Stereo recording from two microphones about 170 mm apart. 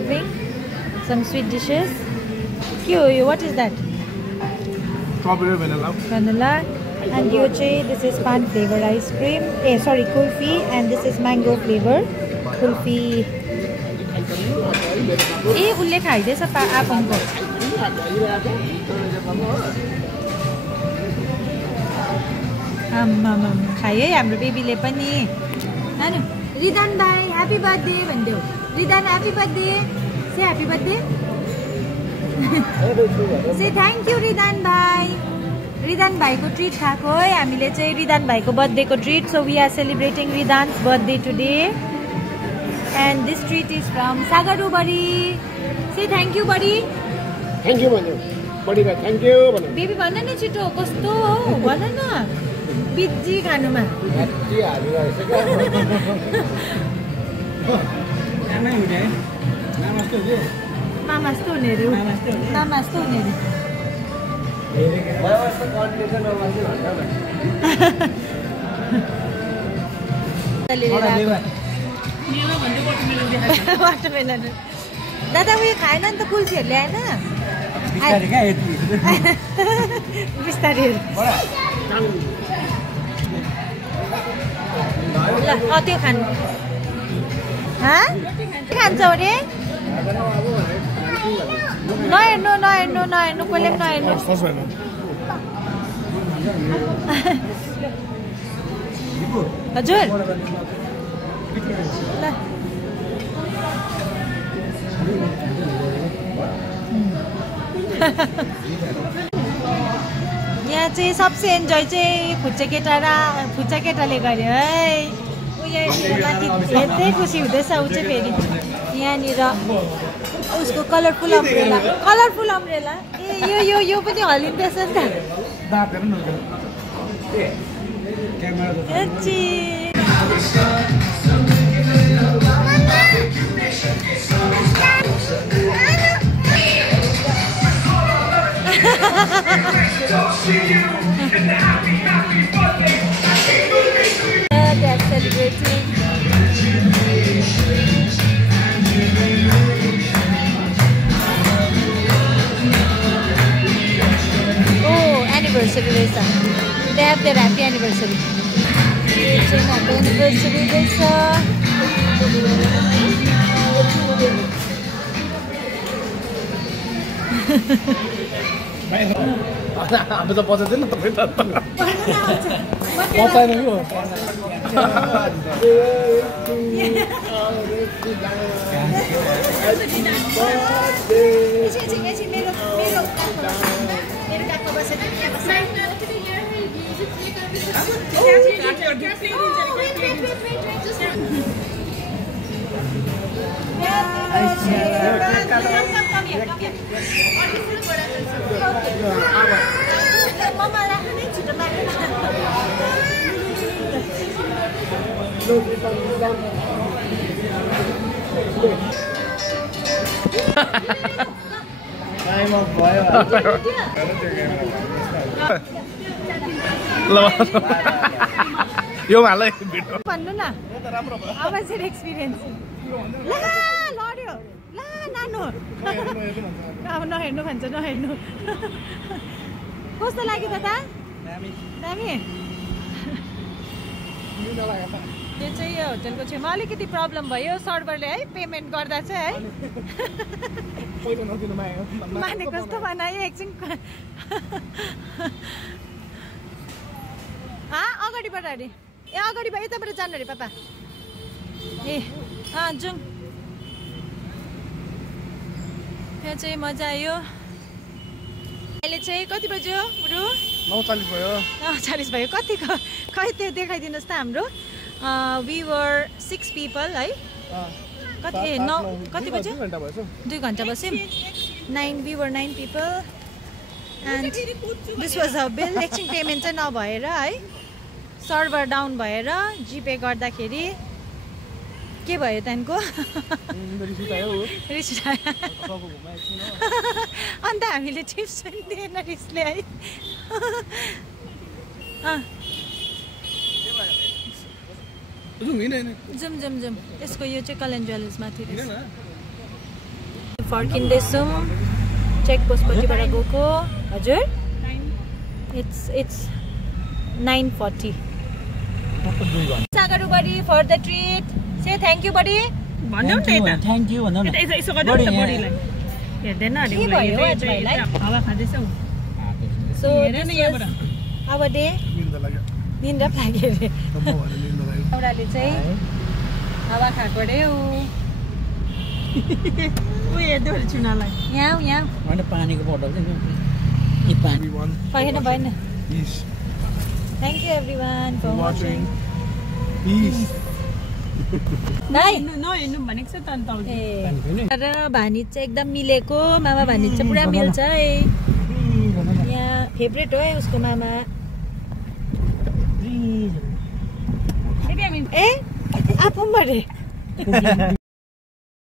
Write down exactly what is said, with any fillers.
Some sweet dishes. Q, what is that? Strawberry vanilla. Vanilla. And you say this is pan flavored ice cream. Eh, sorry, kulfi. And this is mango flavor. Kulfi. Eh, ulle khai desa pa apanko. Um, um, um. Khai hamro baby le pani. Nanu, Ridan bhai, happy birthday bhandiyo. Ridan, happy birthday. Say happy birthday. Say thank you Ridan bhai. Ridan bhai ko treat khako hai. Hamile chai Ridan bhai ko birthday ko treat. So we are celebrating Ridan's birthday today. And this treat is from Sagaru buddy. Say thank you buddy. Thank you buddy. Buddy thank you. Baby bhanna ni chito kasto ho bhanna na. Biji khanu ma. Biji halu Namai hune. Namaste ji. Namaste hune ru. Namaste hune ru. Watermelon दादा उयो खाएन नि त कुल्फीहरु ल्याएन बिस्तारै क्या यति बिस्तारै ल अ त्यो खानु हा के खान्छ अरे नहेर्नु नहेर्नु नहेर्नु कहिले पनि नहेर्नु हजुर ल यहाँ चाहिँ सबसे एन्जॉय चाहिँ फुच्चे केटा र फुच्चा केटाले गर्यो है उयो माथि हेर्दै खुसी हुँदैछ उ चाहिँ फेरि यहाँनिर उसको कलरफुल अम्ब्रेला कलरफुल अम्ब्रेला ए यो यो यो पनि हलिँदैछ नि त they are celebrating. Oh, anniversary race. They have their happy anniversary. It's an happy anniversary race. हामी त बजाउँदैन तपाईँ त बताएन यो Mama राख्नु नै छिटो लाग्यो टाइम अफ भयो ल यो हालै भिडियो भन्नु न यो त राम्रो भयो अब चाहिँ एक्सपीरियन्स ल लड्यो ल नानु अब नहेर्नु भन्छ नहेर्नु कस्तो लाग्यो दादा दामी दामी यो चाहिँ यो होटलको छेउमा अलिकति प्रब्लम भयो सर्भरले है पेमेन्ट गर्दा चाहिँ है माने कस्तो बनायो एकछिन अगाडिबाट अरे ए अगाडि भयो यताबाट जानु अरे पापा ए अँ जाउँ यहाँ चाहिँ मजा आयो अहिले चाहिँ कति बज्यो बुढो नौ चालीस भयो नौ चालीस भयो कतिको खै त्यो देखाइदिनुहोस् त हाम्रो वी वर सिक्स पिपल है कति ए नौ कति बज्यो दुई घन्टा बस्यौँ nine we were nine people and this was a bill एकछिन पेमेन्ट चाहिँ नभएर है सर्भर डाउन भएर जिपे गर्दाखेरि के भयो त्यहाँको रिस उठायो अन्त हामीले टिप्स पनि दिएन रिसले है जुम जुम जुम यसको यो चाहिँ कल्याण ज्वेलर्स माथि फर्किँदैछौँ चेकपोस्टपट्टिबाट गएको हजुर it's it's nine forty Sagar body for the treat say thank you body भन्नु न यता थ्याङ्क यू भन्नु न यसो गर्नु न बडीलाई हेर्दैन अरे उलाई हावा खादैछौ सो हेर्न यहाँबाट अब डे निन्द्रा लाग्यो रे एउटाले चाहिँ हावा खाएको रे उ उ हेर्दै चुनालाई यहाँ यहाँ अनि पानीको बोतल चाहिँ नि पानी वन भएन भएन please thank you everyone for watching please नाइ नो हेर्नु भनेको छ त अन्त र भानिज चाहिँ एकदम मिलेको मामा भानिज चाहिँ पुरा मिल्छ है यहाँ फेभरेट हो है उसको मामा ए आफू मरे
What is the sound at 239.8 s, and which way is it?
Speech, 5° left (ahead or behind).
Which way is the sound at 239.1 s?
5° left (ahead or behind).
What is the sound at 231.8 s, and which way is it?
Speech, centre (ahead or behind).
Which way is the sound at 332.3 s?
50° right (ahead or behind).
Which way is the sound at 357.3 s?
15° right (ahead or behind).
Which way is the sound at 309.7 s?
55° right (ahead or behind).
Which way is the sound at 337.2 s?
30° left (ahead or behind).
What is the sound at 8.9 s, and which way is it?
Speech, 5° right (ahead or behind).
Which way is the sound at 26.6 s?
20° left (ahead or behind).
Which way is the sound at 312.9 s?
15° left (ahead or behind).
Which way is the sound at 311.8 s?
65° right (ahead or behind).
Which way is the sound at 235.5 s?
5° right (ahead or behind).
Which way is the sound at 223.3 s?
10° left (ahead or behind).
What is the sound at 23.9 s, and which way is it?
A woman's voice, centre (ahead or behind).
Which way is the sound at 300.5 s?
10° right (ahead or behind).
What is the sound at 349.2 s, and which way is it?
Speech, 40° left (ahead or behind).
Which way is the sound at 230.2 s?
Centre (ahead or behind).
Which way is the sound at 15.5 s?
5° right (ahead or behind).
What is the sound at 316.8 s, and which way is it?
Speech, 55° right (ahead or behind).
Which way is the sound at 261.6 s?
5° right (ahead or behind).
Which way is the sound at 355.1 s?
40° left (ahead or behind).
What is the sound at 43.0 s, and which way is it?
Speech, 10° right (ahead or behind).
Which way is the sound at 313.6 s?
30° right (ahead or behind).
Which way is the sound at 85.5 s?
5° right (ahead or behind).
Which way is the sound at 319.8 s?
30° left (ahead or behind).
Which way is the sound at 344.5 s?
55° left (ahead or behind).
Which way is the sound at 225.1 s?
Centre (ahead or behind).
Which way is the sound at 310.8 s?
50° right (ahead or behind).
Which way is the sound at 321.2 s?
40° left (ahead or behind).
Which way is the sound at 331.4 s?
65° right (ahead or behind).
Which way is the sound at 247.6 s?
5° left (ahead or behind).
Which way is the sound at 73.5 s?
20° right (ahead or behind).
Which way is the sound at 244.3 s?
Centre (ahead or behind).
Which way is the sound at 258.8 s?
5° right (ahead or behind).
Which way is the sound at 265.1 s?
5° right (ahead or behind).